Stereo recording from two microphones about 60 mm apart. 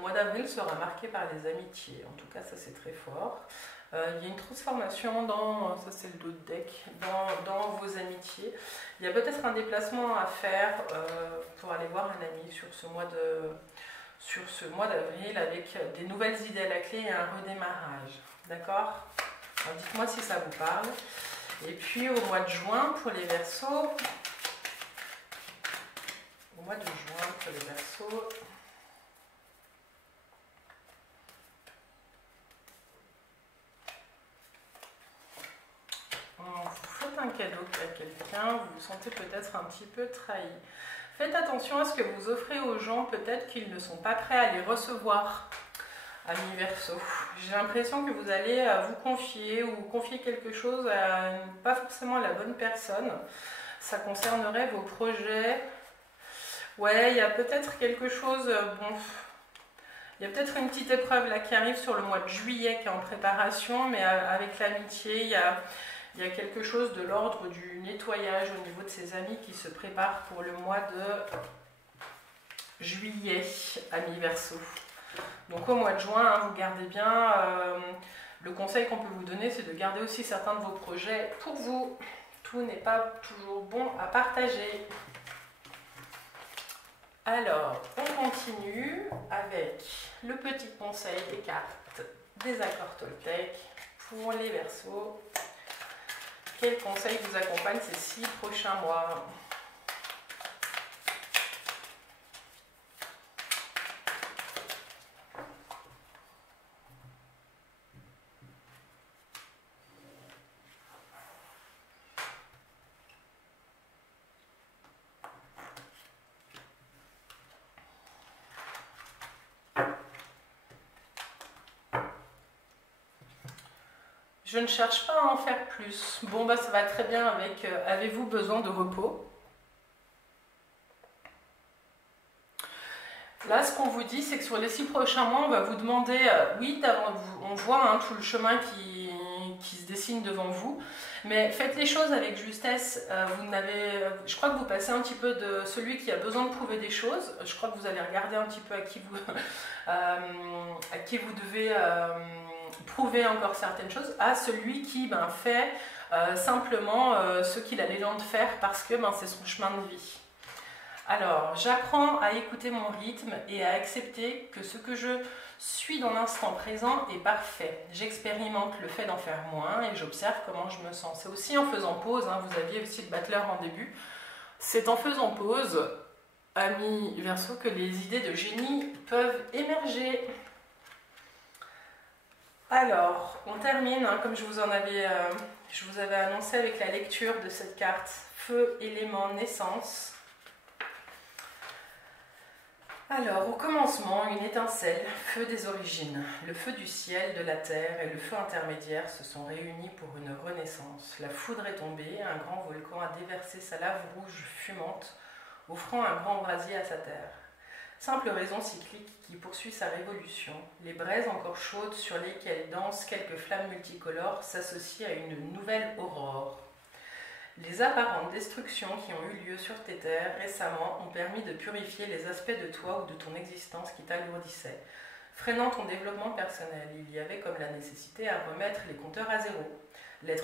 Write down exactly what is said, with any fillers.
Le mois d'avril sera marqué par les amitiés, en tout cas ça c'est très fort. Euh, il y a une transformation dans, ça c'est le dos de deck, dans, dans vos amitiés. Il y a peut-être un déplacement à faire euh, pour aller voir un ami sur ce mois de, sur ce mois d'avril avec des nouvelles idées à la clé et un redémarrage. D'accord? Dites-moi si ça vous parle. Et puis au mois de juin pour les Verseaux, au mois de juin pour les Verseaux, vous faites un cadeau à quelqu'un, vous vous sentez peut-être un petit peu trahi. Faites attention à ce que vous offrez aux gens, peut-être qu'ils ne sont pas prêts à les recevoir. Amis Verseau, j'ai l'impression que vous allez vous confier ou confier quelque chose à une, pas forcément à la bonne personne. Ça concernerait vos projets. Ouais, il y a peut-être quelque chose, bon, il y a peut-être une petite épreuve là qui arrive sur le mois de juillet qui est en préparation, mais avec l'amitié, il y a, il y a quelque chose de l'ordre du nettoyage au niveau de ses amis qui se prépare pour le mois de juillet, amis Verseau. Donc au mois de juin, hein, vous gardez bien, euh, le conseil qu'on peut vous donner, c'est de garder aussi certains de vos projets pour vous. Tout n'est pas toujours bon à partager. Alors, on continue avec le petit conseil des cartes des accords Toltec pour les Verseaux. Quel conseil vous accompagne ces six prochains mois ? Je ne cherche pas à en faire plus. Bon, bah ça va très bien avec euh, avez-vous besoin de repos? Là, ce qu'on vous dit, c'est que sur les six prochains mois, on va vous demander, euh, oui, on voit hein, tout le chemin qui, qui se dessine devant vous, mais faites les choses avec justesse. Euh, vous n'avez, je crois que vous passez un petit peu de celui qui a besoin de prouver des choses. Je crois que vous allez regarder un petit peu à qui vous, euh, à qui vous devez... Euh, prouver encore certaines choses à celui qui ben, fait euh, simplement euh, ce qu'il a l'élan de faire parce que ben, c'est son chemin de vie. Alors, j'apprends à écouter mon rythme et à accepter que ce que je suis dans l'instant présent est parfait. J'expérimente le fait d'en faire moins et j'observe comment je me sens. C'est aussi en faisant pause, hein, vous aviez aussi le battleur en début, c'est en faisant pause, amis Verseau, que les idées de génie peuvent émerger. Alors, on termine, hein, comme je vous en avais, euh, je vous avais annoncé avec la lecture de cette carte, feu, élément, naissance. Alors, au commencement, une étincelle, feu des origines. Le feu du ciel, de la terre et le feu intermédiaire se sont réunis pour une renaissance. La foudre est tombée, un grand volcan a déversé sa lave rouge fumante, offrant un grand brasier à sa terre. Simple raison cyclique qui poursuit sa révolution. Les braises encore chaudes sur lesquelles dansent quelques flammes multicolores s'associent à une nouvelle aurore. Les apparentes destructions qui ont eu lieu sur tes terres récemment ont permis de purifier les aspects de toi ou de ton existence qui t'alourdissaient, freinant ton développement personnel. Il y avait comme la nécessité à remettre les compteurs à zéro. L'être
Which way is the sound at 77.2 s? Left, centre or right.
Centre.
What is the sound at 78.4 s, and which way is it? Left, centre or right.
Speech, left.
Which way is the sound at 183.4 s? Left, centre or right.
Left.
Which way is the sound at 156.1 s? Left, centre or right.
Left.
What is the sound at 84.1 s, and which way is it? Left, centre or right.
Speech, left.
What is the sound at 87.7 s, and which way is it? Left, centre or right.
Speech, centre.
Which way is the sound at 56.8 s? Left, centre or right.
Left.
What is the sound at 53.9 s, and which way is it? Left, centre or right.
Speech, centre.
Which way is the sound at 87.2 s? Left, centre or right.
Left.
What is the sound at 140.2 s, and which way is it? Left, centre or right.
A woman's voice, centre.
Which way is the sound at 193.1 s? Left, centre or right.
Left.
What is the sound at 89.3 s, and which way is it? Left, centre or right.
Speech, centre.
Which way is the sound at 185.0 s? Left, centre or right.
Centre.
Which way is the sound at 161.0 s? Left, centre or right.
Centre.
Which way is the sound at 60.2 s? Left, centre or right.
Left.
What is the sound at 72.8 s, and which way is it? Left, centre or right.
Speech, left.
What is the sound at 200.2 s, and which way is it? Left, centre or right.
Speech, left.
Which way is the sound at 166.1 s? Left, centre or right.
Centre.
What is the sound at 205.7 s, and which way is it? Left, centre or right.
Speech, left.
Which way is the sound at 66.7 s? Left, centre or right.
Centre.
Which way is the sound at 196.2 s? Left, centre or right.
Left.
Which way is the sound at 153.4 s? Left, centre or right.
Left.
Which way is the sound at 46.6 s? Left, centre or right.
Left.